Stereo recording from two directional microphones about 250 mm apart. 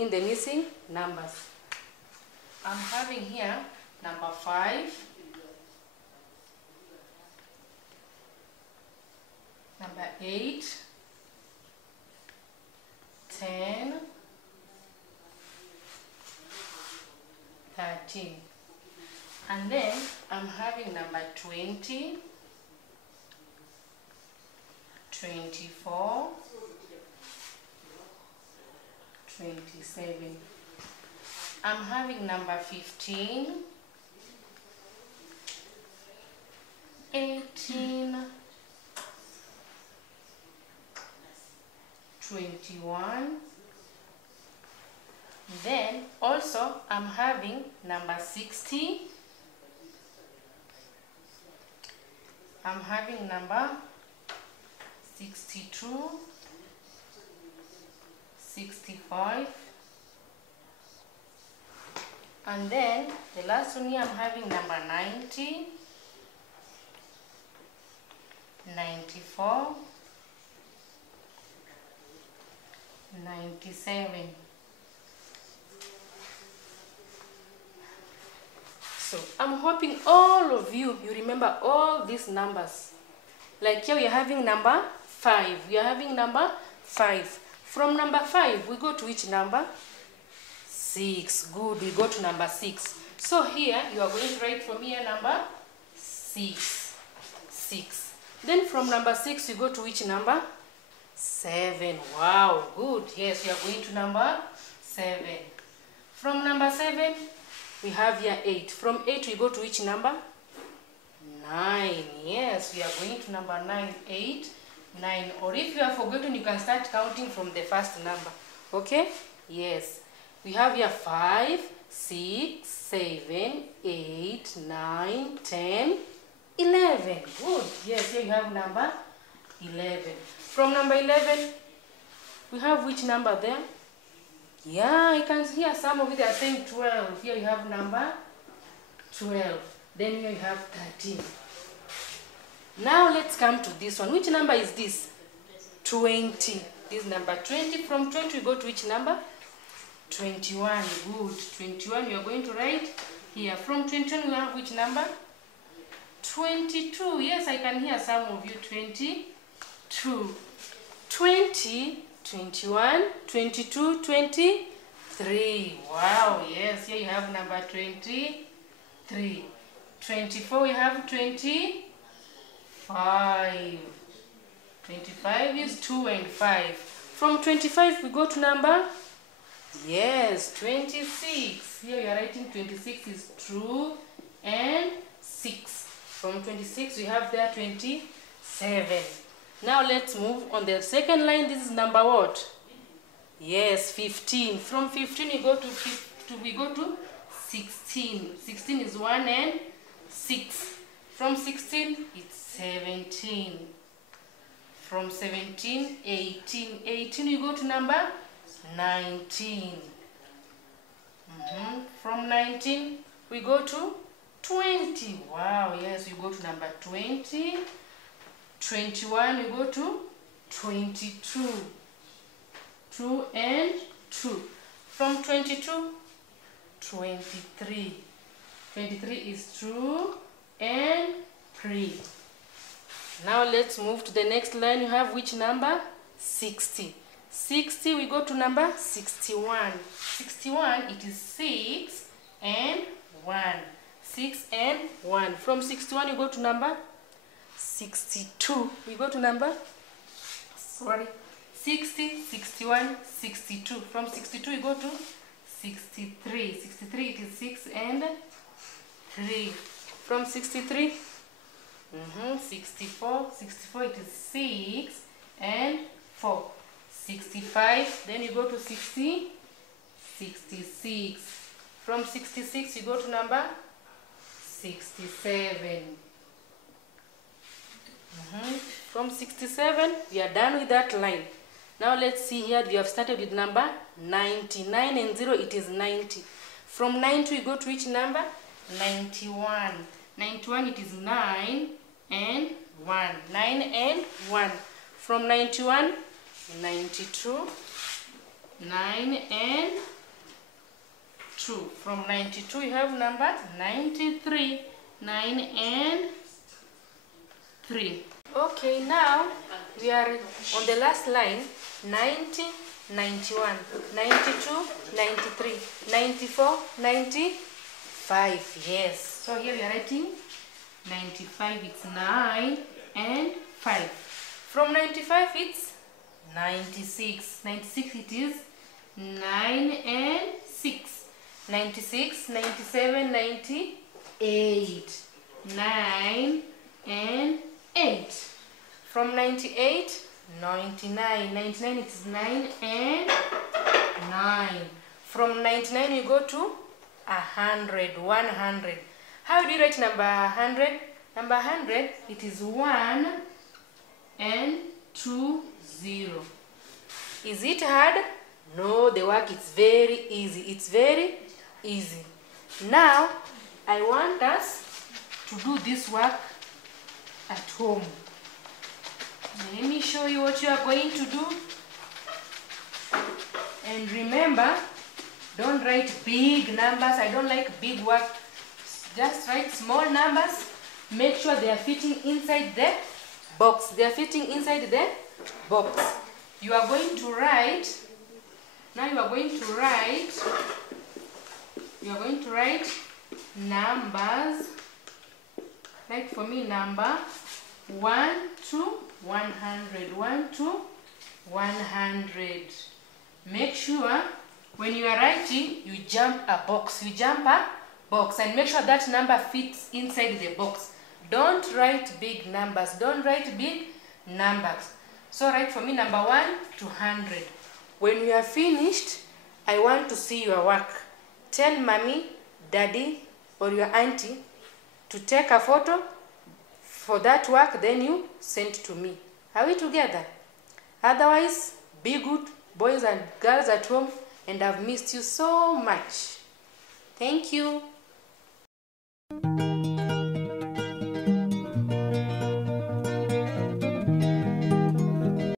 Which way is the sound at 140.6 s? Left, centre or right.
Centre.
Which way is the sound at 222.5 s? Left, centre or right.
Centre.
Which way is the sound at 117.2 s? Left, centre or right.
Centre.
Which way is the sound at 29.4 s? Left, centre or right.
Centre.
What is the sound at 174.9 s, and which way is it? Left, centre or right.
Speech, centre.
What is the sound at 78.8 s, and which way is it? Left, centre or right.
A woman's voice, centre.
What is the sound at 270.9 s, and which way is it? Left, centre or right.
Speech, centre.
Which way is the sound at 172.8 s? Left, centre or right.
Centre.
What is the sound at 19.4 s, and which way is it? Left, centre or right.
A woman's voice, centre.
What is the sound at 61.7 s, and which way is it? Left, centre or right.
A woman's voice, centre.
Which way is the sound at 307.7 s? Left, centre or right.
Centre.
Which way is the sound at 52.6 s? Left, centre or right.
Centre.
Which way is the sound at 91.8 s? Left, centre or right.
Centre.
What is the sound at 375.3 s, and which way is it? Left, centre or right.
A woman's voice, centre.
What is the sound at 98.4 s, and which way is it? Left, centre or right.
Speech, centre.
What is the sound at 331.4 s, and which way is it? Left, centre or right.
A woman's voice, centre.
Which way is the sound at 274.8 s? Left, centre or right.
Centre.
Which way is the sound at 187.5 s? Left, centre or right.
Centre.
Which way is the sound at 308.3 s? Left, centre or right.
Centre.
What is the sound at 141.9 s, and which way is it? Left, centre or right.
Hiss, centre.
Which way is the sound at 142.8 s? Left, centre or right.
Centre.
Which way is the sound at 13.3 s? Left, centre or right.
Centre.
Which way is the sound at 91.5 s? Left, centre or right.
Left.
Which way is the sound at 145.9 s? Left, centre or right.
Centre.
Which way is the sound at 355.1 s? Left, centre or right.
Left.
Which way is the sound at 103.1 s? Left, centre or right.
Centre.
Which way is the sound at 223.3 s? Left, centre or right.
Centre.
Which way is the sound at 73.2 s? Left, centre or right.
Centre.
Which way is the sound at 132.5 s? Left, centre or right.
Centre.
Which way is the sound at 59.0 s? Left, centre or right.
Centre.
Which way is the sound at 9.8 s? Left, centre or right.
Centre.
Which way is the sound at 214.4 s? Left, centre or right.
Centre.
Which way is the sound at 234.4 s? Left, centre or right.
Centre.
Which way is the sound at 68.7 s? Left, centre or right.
Centre.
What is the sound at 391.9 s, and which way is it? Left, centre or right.
A woman's voice, centre.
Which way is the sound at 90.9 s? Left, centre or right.
Centre.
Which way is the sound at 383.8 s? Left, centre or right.
Centre.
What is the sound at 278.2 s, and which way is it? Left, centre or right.
Speech, centre.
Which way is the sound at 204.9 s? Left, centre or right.
Centre.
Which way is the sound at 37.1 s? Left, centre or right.
Centre.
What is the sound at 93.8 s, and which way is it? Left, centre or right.
Speech, centre.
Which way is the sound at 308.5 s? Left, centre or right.
Centre.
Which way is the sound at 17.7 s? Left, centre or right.
Centre.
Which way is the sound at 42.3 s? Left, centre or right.
Centre.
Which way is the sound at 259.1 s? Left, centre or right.
Centre.